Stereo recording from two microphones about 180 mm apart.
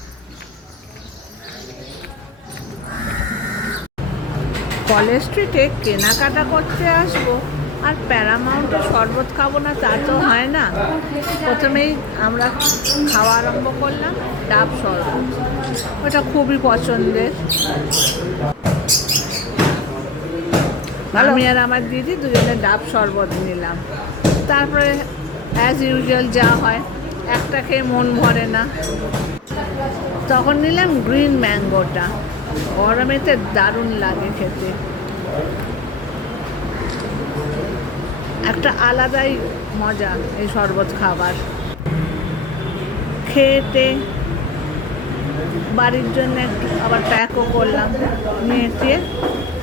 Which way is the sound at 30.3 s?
50° left (ahead or behind).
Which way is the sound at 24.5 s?
50° left (ahead or behind).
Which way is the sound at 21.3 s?
50° left (ahead or behind).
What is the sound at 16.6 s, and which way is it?
Speech, 45° left (ahead or behind).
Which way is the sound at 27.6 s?
50° left (ahead or behind).